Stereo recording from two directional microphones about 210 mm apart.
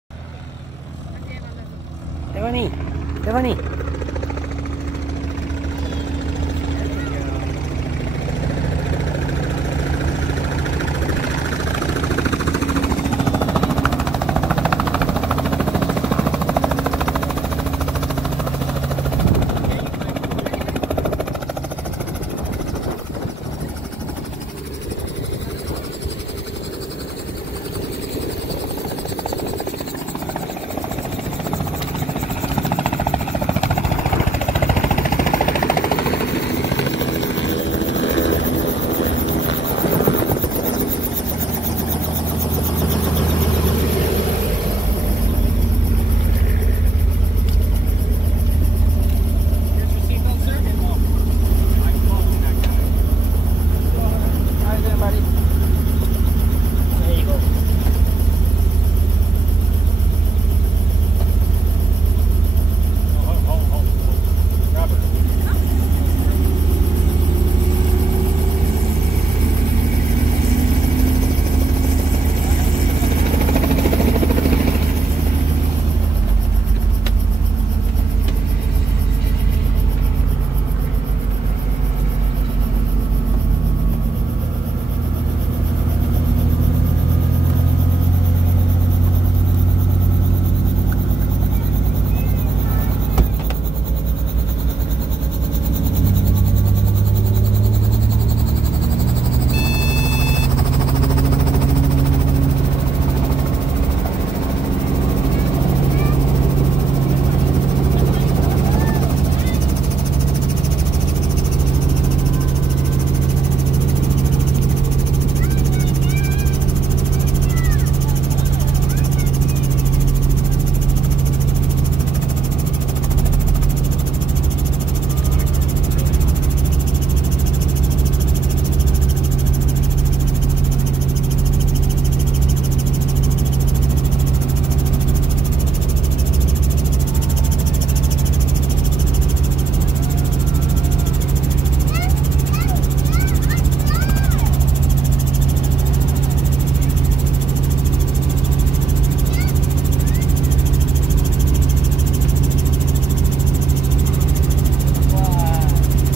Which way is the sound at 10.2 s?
60° left (ahead or behind).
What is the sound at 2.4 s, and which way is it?
Speech, 15° right (ahead or behind).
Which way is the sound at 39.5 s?
55° left (ahead or behind).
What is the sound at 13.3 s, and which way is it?
Vehicle, 10° left (ahead or behind).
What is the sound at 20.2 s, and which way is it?
Vehicle, 5° right (ahead or behind).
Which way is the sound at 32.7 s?
30° left (ahead or behind).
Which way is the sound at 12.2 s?
55° left (ahead or behind).